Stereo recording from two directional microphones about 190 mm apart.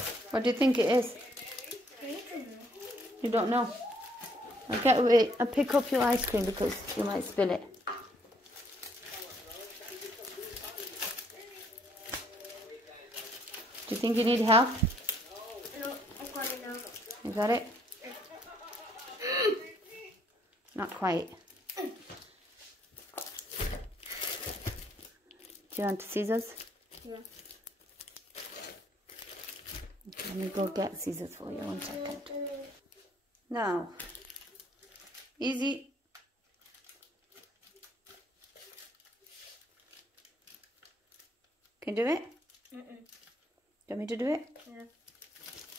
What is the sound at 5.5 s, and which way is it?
Speech, 5° right (ahead or behind).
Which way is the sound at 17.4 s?
20° right (ahead or behind).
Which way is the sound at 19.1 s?
15° right (ahead or behind).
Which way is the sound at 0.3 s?
25° right (ahead or behind).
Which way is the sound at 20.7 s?
15° right (ahead or behind).